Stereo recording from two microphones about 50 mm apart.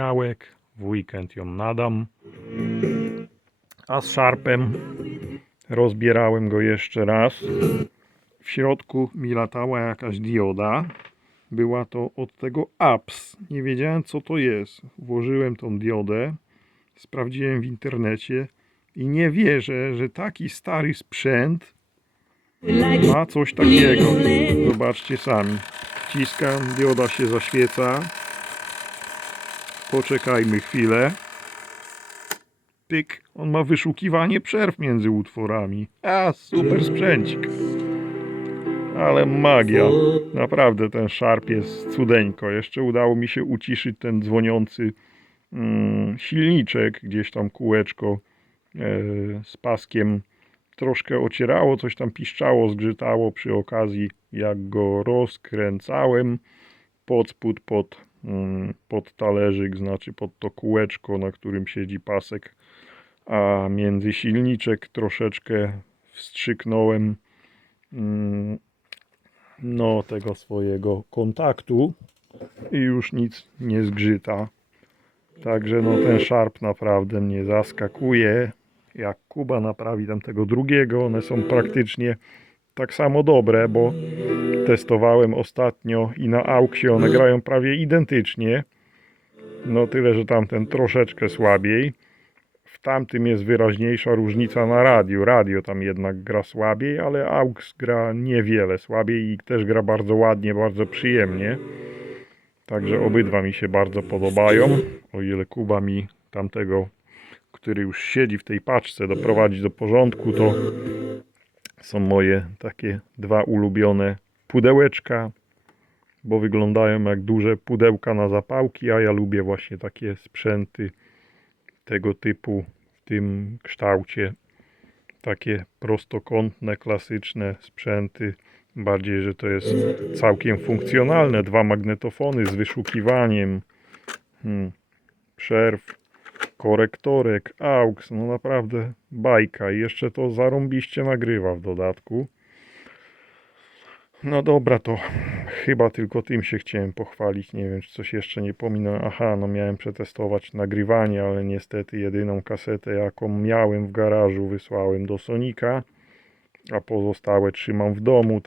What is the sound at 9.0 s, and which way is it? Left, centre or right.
Speech, centre.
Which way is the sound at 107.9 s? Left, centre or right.
Centre.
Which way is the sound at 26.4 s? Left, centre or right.
Centre.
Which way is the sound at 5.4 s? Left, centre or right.
Centre.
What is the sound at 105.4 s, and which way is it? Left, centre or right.
Speech, centre.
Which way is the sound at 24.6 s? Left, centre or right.
Centre.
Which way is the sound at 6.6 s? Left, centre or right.
Centre.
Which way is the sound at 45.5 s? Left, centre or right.
Centre.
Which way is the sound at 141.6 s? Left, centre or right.
Centre.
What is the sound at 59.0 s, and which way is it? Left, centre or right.
Speech, right.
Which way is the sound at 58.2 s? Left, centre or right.
Centre.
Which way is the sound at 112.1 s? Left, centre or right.
Right.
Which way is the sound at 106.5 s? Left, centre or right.
Right.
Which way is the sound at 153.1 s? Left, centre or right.
Centre.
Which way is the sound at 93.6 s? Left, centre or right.
Right.